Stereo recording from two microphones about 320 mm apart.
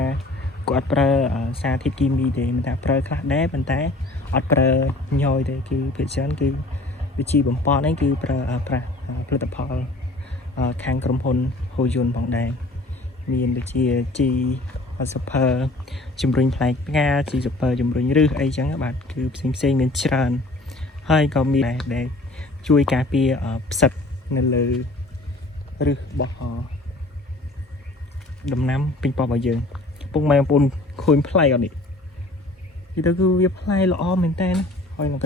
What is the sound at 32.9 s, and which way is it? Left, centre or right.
Speech, left.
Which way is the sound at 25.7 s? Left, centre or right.
Left.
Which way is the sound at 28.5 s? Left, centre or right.
Centre.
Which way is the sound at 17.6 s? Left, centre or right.
Centre.